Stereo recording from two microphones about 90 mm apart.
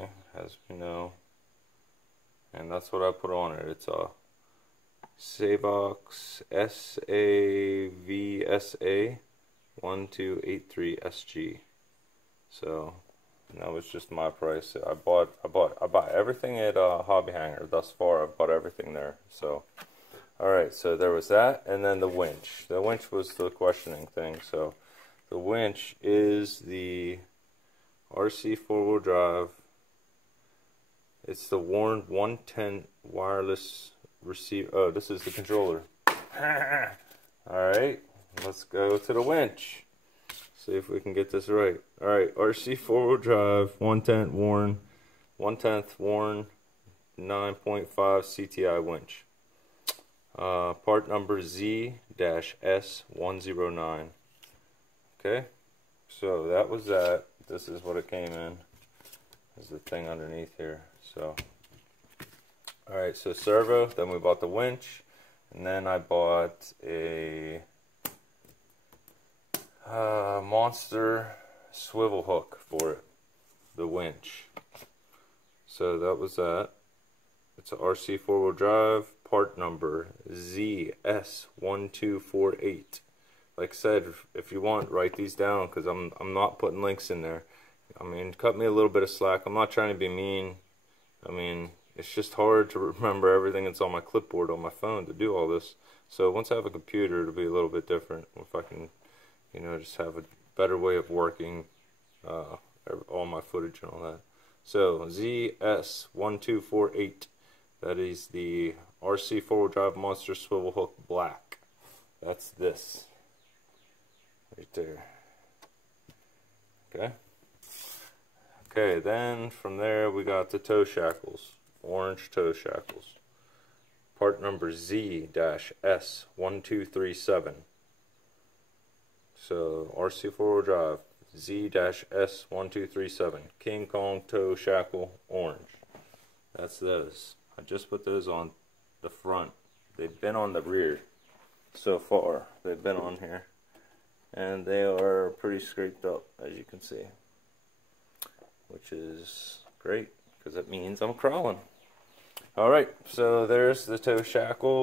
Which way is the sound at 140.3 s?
35° left (ahead or behind).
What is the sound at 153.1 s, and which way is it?
Speech, 10° left (ahead or behind).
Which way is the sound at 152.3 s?
Centre (ahead or behind).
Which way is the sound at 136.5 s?
70° right (ahead or behind).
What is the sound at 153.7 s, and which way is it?
Speech, 20° left (ahead or behind).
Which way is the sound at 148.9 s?
20° left (ahead or behind).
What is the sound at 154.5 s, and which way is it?
Speech, 5° left (ahead or behind).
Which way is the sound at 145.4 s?
25° left (ahead or behind).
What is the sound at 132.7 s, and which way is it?
Speech, 5° left (ahead or behind).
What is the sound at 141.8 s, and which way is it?
Speech, 40° left (ahead or behind).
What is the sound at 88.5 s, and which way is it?
Speech, 5° left (ahead or behind).